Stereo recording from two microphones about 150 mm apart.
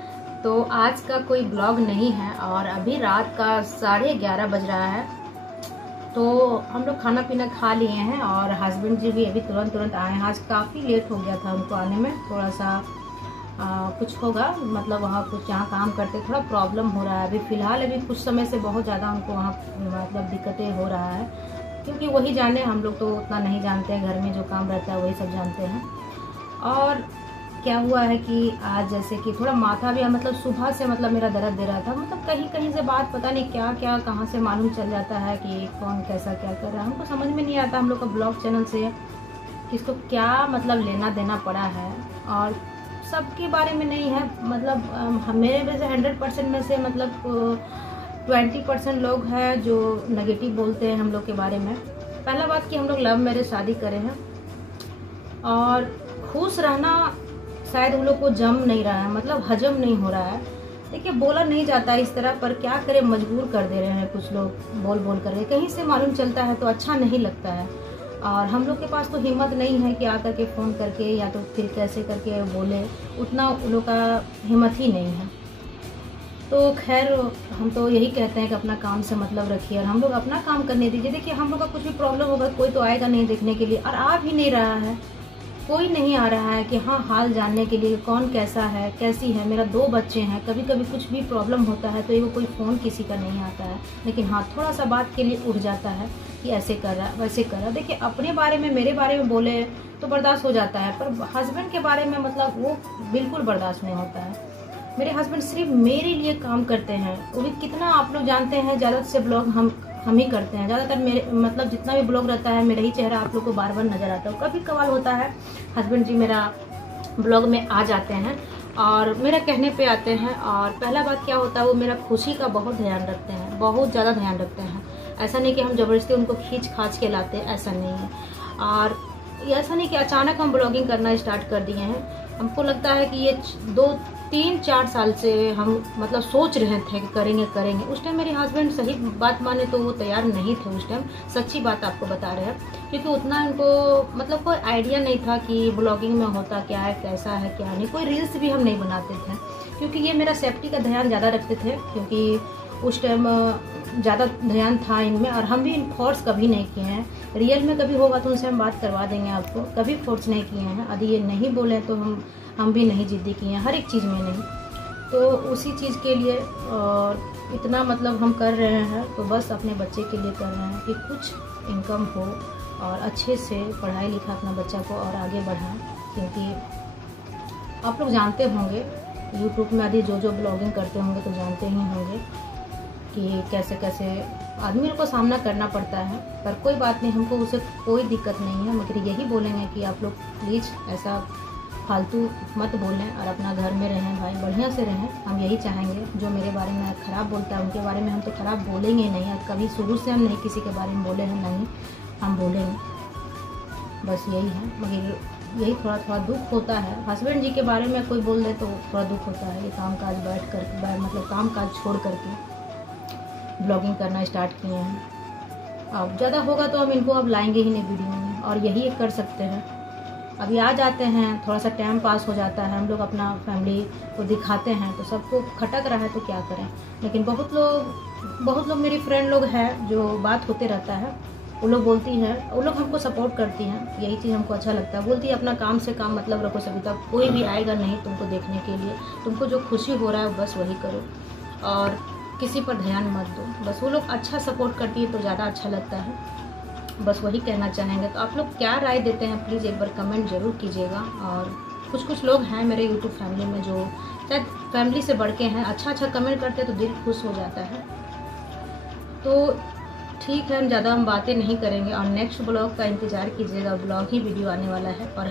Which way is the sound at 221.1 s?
15° right (ahead or behind).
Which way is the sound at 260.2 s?
5° right (ahead or behind).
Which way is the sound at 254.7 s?
Centre (ahead or behind).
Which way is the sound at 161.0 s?
20° right (ahead or behind).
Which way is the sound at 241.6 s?
5° right (ahead or behind).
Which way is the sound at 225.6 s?
20° right (ahead or behind).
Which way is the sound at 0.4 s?
5° right (ahead or behind).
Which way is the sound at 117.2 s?
10° right (ahead or behind).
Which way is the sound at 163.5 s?
20° right (ahead or behind).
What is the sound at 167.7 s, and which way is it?
A woman's voice, 20° right (ahead or behind).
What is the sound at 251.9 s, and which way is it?
A woman's voice, 5° right (ahead or behind).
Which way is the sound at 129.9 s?
10° right (ahead or behind).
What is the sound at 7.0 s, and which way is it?
A woman's voice, 5° right (ahead or behind).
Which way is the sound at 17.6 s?
15° right (ahead or behind).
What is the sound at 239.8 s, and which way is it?
A woman's voice, 5° right (ahead or behind).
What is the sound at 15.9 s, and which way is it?
A woman's voice, centre (ahead or behind).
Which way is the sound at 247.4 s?
5° right (ahead or behind).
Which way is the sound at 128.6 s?
10° right (ahead or behind).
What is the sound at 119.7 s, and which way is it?
Speech, 10° right (ahead or behind).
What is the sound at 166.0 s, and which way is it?
A woman's voice, 20° right (ahead or behind).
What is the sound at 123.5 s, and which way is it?
A woman's voice, 15° right (ahead or behind).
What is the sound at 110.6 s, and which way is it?
Speech, 15° right (ahead or behind).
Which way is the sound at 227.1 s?
20° right (ahead or behind).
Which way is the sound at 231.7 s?
20° right (ahead or behind).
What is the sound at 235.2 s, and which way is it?
A woman's voice, 15° right (ahead or behind).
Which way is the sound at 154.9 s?
15° right (ahead or behind).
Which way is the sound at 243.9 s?
5° right (ahead or behind).